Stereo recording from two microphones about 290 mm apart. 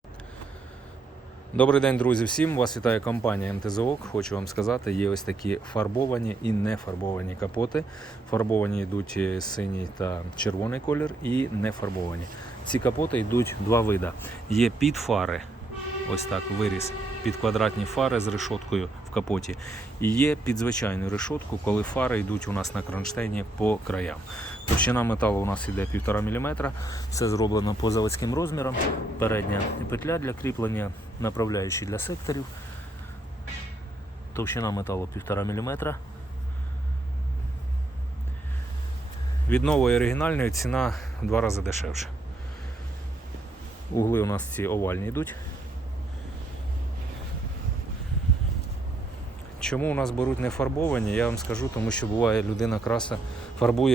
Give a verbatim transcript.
Добрий день, друзі, всім. Вас вітає компанія МТЗОК. Хочу вам сказати, є ось такі фарбовані і не фарбовані капоти. Фарбовані йдуть синій та червоний колір і не фарбовані. Ці капоти йдуть два види. Є під фари, ось так виріз, під квадратні фари з решоткою в капоті. І є під звичайну решотку, коли фари йдуть у нас на кронштейні по краям. Товщина металу у нас йде півтора міліметра. Все зроблено по заводським розмірам. Передня петля для кріплення, направляючі для секторів. Товщина металу півтора міліметра. Від нової оригінальної ціна в два рази дешевше. Угли у нас ці овальні йдуть. Чому у нас беруть не фарбовані, я вам скажу, тому що буває людина краса фарбує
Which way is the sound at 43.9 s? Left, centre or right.
Centre.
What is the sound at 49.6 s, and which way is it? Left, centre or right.
Speech, centre.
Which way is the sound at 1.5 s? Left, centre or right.
Centre.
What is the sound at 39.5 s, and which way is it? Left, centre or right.
Speech, centre.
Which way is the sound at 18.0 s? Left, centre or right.
Centre.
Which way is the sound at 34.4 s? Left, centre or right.
Centre.